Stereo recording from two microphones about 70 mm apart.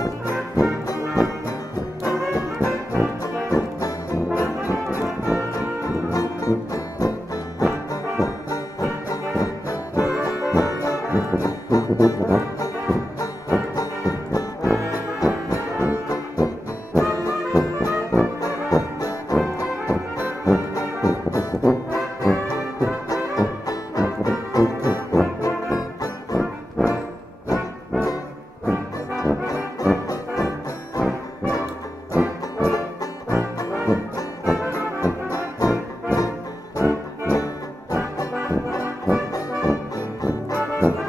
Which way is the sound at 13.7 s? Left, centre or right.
Left.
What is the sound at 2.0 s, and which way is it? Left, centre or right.
Music, left.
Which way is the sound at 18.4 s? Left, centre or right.
Left.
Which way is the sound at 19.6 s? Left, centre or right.
Left.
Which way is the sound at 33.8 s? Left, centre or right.
Left.